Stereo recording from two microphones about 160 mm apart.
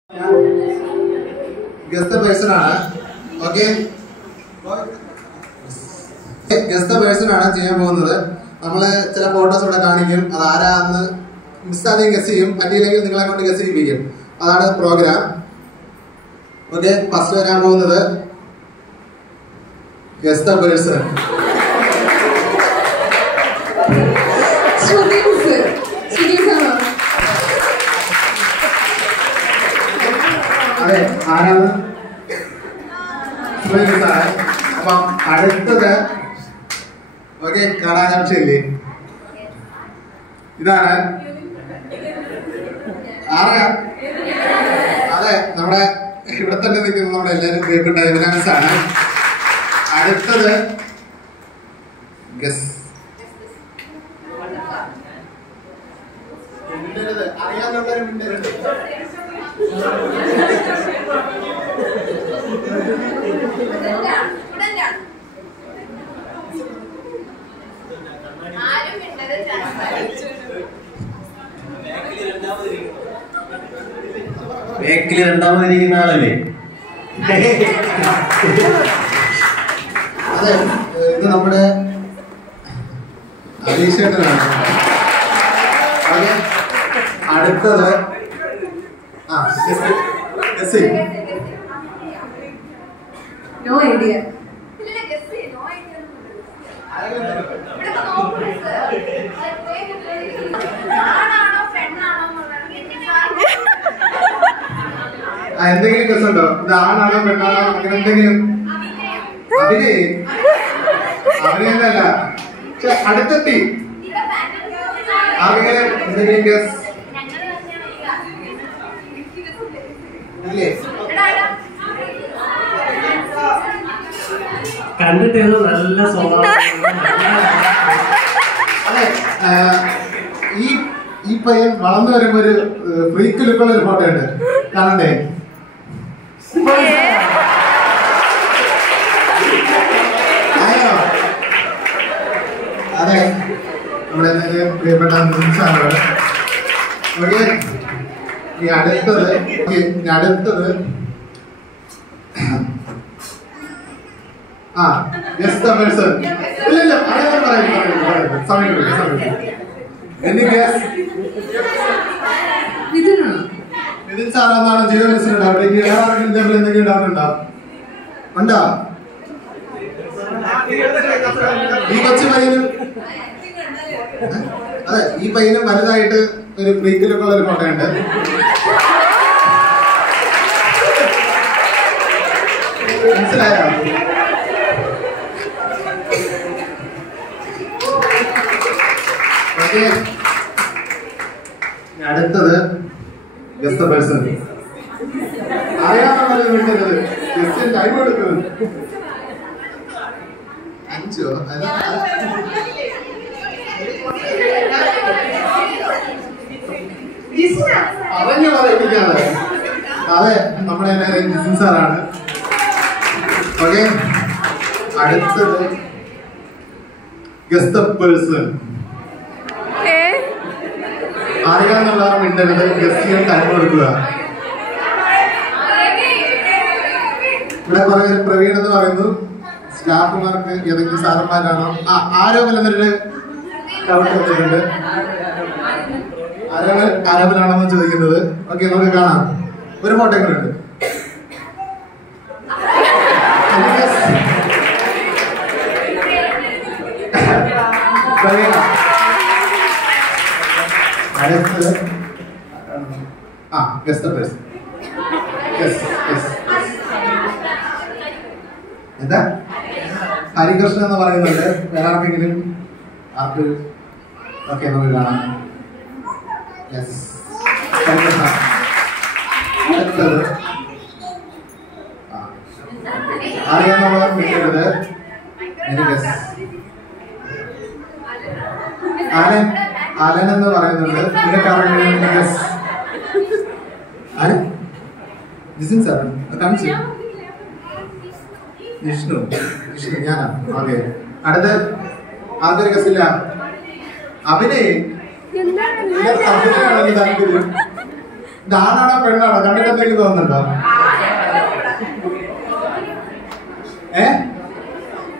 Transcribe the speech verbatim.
Guess the person, okay? Guess the person, I am going to the photos of the Carnigan, Ara, studying a sim, until you think like a C V. Another program. Okay, first I am going to the guess the person. Arab, okay, Karagam chili. Is that Arab? Are number if the paper diagrams are added to the guess. Clear and down in Alame. The number Alicia. Okay, added to the ah, let's see. No idea. I think it is the Anna Menala. Okay, Ah, guess the person. Sorry, sorry. Any guess? Within Sarana, General Senator, you are never in the good under. Under. You got to ഈ പയ്യനും വലുതായിട്ട് ഒരു ബ്രേക്കിലൊക്കെ ഉള്ള ഒരു ഫോട്ടോയുണ്ട്. മനസ്സിലായോ? Okay, അടുത്തത് guest the person. അറിയാമോ വിട്ടത് ഗസ്റ്റിന് time കൊടുക്കുന്നത് അഞ്ചോ അല്ല പറഞ്ഞു പറയിപ്പിക്കാതെ. അതെ, നമ്മുടെ എല്ലാവരും ജിസിൻ സാറാണ്. ഓക്കെ, അടുത്തത് ഗസ്റ്റ് ദ പേഴ്സൺ. അറിയാന്നുള്ള മിണ്ടരുത്, ഗസ്റ്റിന് ടൈം കൊടുക്കുക. ഇവിടെ കുറെ പ്രവീൺ എന്ന് പറയുന്നു. സ്റ്റാഫുമാർക്ക് ഏതെങ്കിലും സാറന്മാരാണോ? ആ, ആരോ എന്നൊരു ഡൗട്ട് വന്നിട്ടുണ്ട്. അരവൻ അരവനാണെന്ന് ചോദിക്കുന്നത്. ഓക്കെ, നമുക്ക് കാണാം. ഒരു ഫോട്ടോ കൂടെ ഉണ്ട്. അടുത്തത് ആ ഗസ്റ്റ് ദ പേഴ്സൺ. എന്താ ഹരികൃഷ്ണൻ എന്ന് പറയുന്നുണ്ട്. വേറെ ആർക്കെങ്കിലും ആർക്ക്? ഓക്കെ, നമുക്ക് കാണാം. അടുത്തത് അറിയാവുന്നവർ വിട്ടത് ആലൻ. ആലൻ എന്ന് പറയുന്നുണ്ട്. ജിസിൻ സാർ കാണിച്ചു. വിഷ്ണു വിഷ്ണു ഞാനാ. ഓക്കെ, അടുത്ത ആദ്യ ഗസ്റ്റില്ല. അഭിനയ്. താല്പര്യം ഇതാണാണോ പെണ്ണാണോ? കണ്ടിട്ട് എന്തെങ്കിലും തോന്നുന്നുണ്ടോ? ഏ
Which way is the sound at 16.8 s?
25° right (ahead or behind).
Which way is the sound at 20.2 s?
25° right (ahead or behind).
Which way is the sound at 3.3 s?
15° right (ahead or behind).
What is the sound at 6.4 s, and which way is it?
A man's voice, 30° right (ahead or behind).